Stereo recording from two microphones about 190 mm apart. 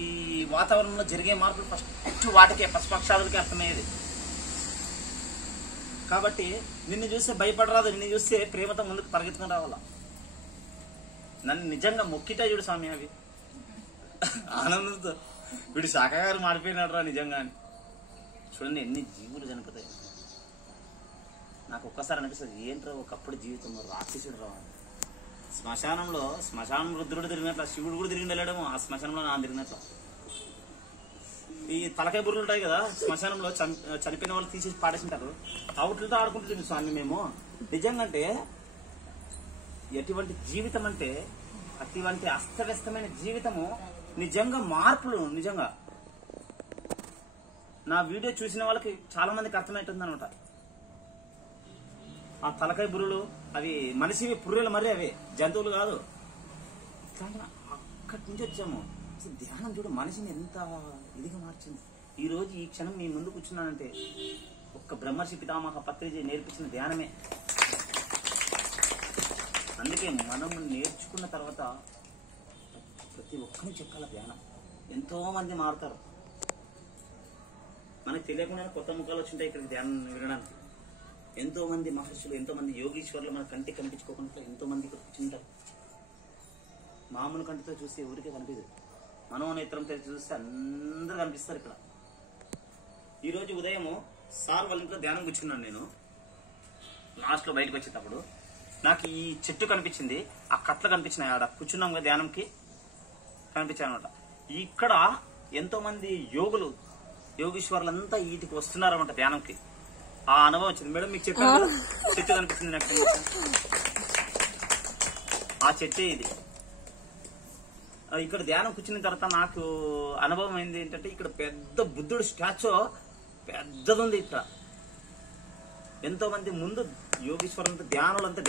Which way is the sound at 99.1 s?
20° left (ahead or behind).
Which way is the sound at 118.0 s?
15° left (ahead or behind).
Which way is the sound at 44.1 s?
15° left (ahead or behind).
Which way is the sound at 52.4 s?
15° left (ahead or behind).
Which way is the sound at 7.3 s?
15° left (ahead or behind).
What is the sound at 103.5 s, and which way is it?
Speech, 10° left (ahead or behind).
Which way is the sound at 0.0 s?
15° left (ahead or behind).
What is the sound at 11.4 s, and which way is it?
Speech, 15° left (ahead or behind).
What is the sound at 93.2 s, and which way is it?
A man's voice, 30° left (ahead or behind).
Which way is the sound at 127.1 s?
10° right (ahead or behind).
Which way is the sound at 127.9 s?
15° left (ahead or behind).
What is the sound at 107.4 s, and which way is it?
Speech, 5° left (ahead or behind).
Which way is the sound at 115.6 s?
10° left (ahead or behind).